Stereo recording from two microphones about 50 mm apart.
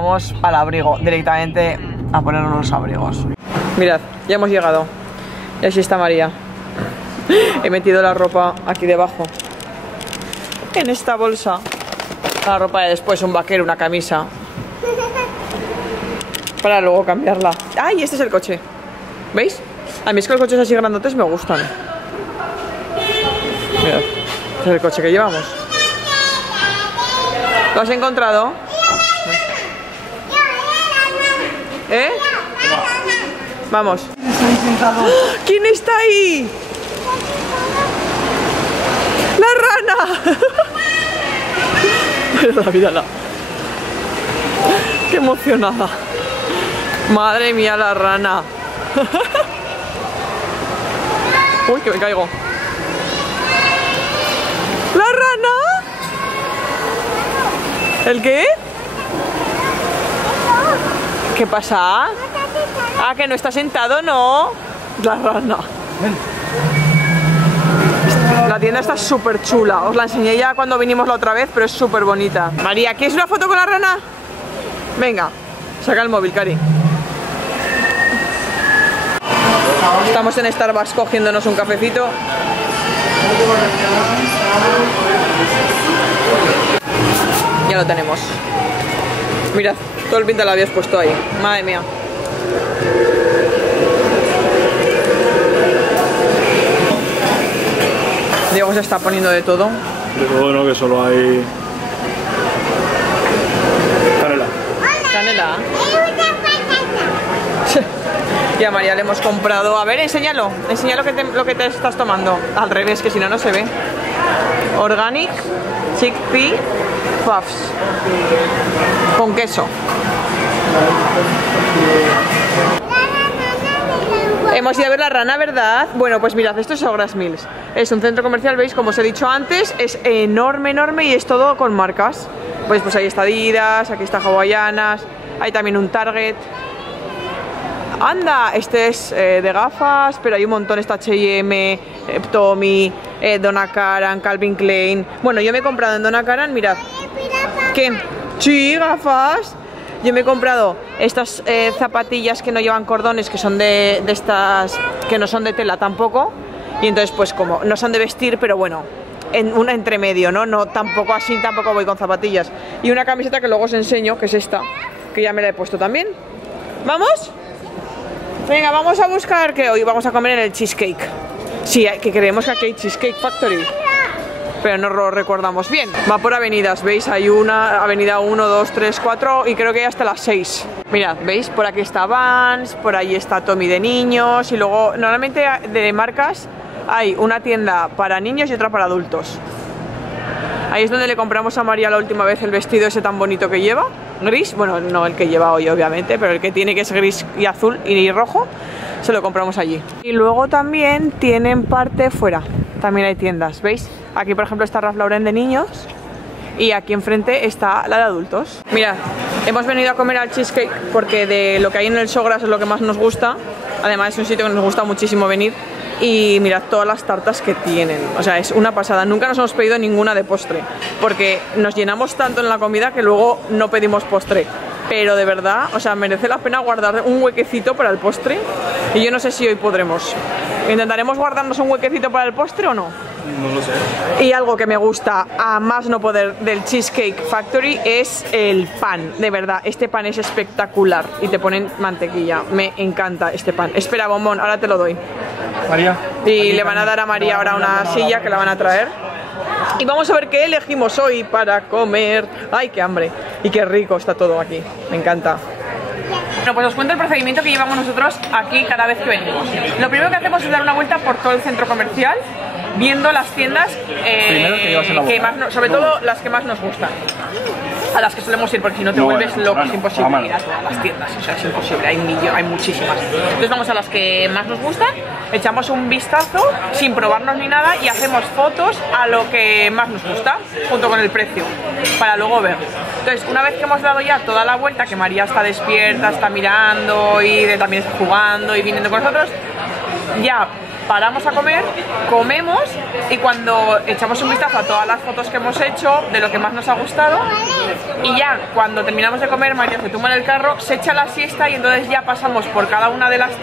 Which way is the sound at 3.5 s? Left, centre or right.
Right.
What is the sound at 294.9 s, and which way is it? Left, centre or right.
Speech, centre.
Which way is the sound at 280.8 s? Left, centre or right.
Centre.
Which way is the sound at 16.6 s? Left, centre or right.
Centre.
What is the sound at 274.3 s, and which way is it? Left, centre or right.
A woman's voice, right.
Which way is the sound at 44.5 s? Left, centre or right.
Right.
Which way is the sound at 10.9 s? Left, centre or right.
Centre.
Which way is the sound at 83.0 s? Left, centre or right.
Centre.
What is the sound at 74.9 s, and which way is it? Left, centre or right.
Speech, centre.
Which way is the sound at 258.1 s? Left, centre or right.
Centre.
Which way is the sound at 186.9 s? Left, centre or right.
Centre.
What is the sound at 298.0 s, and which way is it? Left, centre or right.
Speech, centre.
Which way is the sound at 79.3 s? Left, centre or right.
Right.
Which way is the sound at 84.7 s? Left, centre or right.
Right.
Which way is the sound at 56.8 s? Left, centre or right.
Right.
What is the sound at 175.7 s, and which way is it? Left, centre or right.
Speech, centre.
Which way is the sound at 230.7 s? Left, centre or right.
Centre.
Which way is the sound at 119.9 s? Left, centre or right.
Right.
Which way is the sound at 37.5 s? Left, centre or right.
Centre.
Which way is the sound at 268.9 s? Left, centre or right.
Right.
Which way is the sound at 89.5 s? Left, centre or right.
Centre.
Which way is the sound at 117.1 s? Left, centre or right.
Right.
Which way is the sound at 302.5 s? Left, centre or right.
Right.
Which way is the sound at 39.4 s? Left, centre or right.
Centre.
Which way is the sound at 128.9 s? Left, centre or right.
Centre.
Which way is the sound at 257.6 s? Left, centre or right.
Right.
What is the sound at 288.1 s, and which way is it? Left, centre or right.
Speech, centre.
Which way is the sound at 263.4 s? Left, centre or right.
Centre.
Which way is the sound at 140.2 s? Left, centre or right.
Centre.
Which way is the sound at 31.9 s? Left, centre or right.
Centre.